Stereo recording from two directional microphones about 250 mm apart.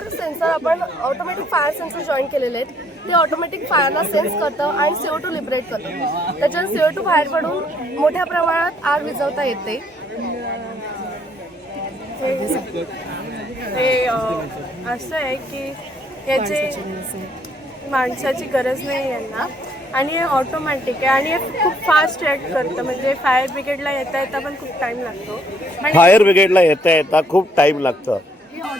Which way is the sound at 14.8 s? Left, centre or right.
Centre.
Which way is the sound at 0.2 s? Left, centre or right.
Centre.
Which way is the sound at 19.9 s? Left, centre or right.
Centre.